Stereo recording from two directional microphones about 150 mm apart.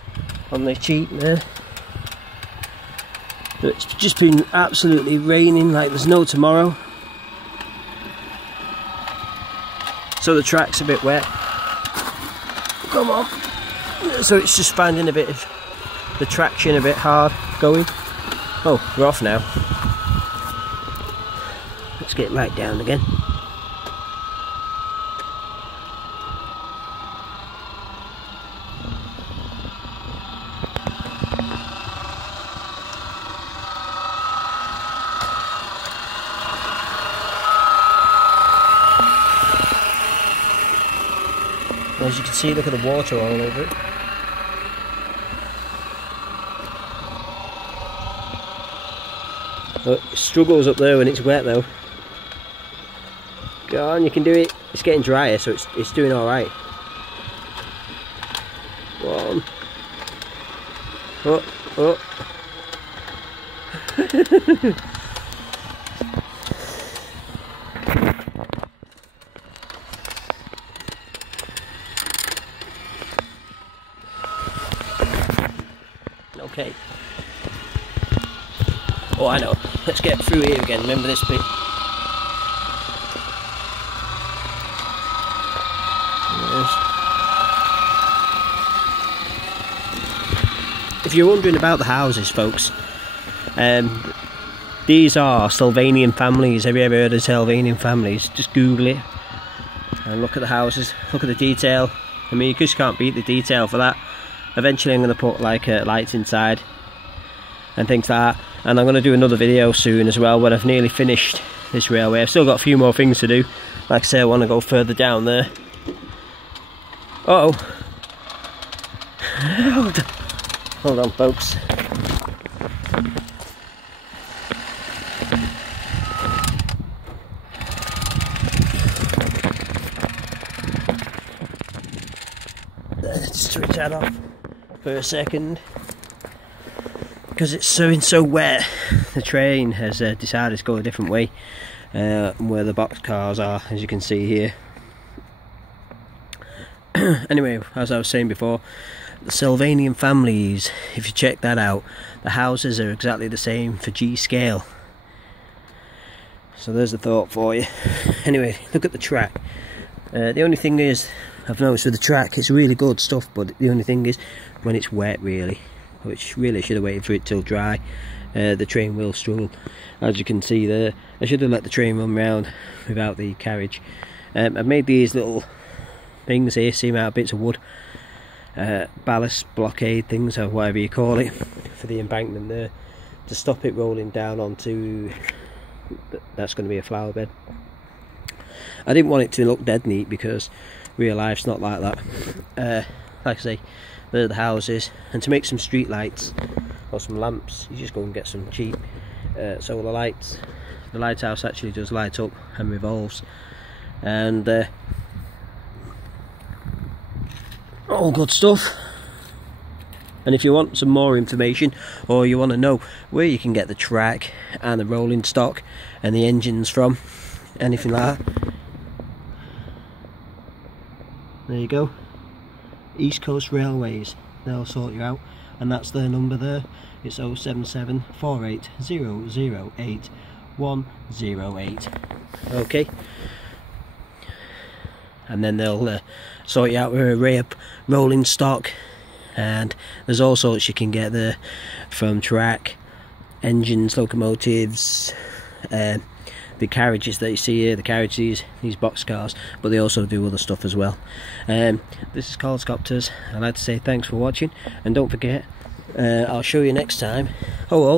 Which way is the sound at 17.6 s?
25° right (ahead or behind).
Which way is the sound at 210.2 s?
35° right (ahead or behind).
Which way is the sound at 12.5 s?
30° right (ahead or behind).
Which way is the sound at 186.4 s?
10° left (ahead or behind).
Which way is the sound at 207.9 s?
35° right (ahead or behind).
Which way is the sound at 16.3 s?
5° right (ahead or behind).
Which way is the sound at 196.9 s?
15° left (ahead or behind).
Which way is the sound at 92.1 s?
15° right (ahead or behind).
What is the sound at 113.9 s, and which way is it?
Speech, 20° right (ahead or behind).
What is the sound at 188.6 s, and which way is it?
Speech, 10° left (ahead or behind).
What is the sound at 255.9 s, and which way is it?
Speech, 20° left (ahead or behind).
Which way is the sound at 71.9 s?
65° left (ahead or behind).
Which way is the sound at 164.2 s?
5° left (ahead or behind).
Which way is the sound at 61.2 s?
15° left (ahead or behind).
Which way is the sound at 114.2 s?
10° right (ahead or behind).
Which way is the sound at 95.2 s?
10° left (ahead or behind).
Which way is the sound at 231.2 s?
5° right (ahead or behind).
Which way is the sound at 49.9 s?
10° left (ahead or behind).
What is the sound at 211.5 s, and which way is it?
Speech, centre (ahead or behind).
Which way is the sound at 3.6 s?
30° right (ahead or behind).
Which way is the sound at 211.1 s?
20° right (ahead or behind).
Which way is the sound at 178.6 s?
5° left (ahead or behind).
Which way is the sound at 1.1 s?
25° right (ahead or behind).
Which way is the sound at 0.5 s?
10° right (ahead or behind).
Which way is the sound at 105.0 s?
5° left (ahead or behind).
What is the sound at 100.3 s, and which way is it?
Speech, 15° right (ahead or behind).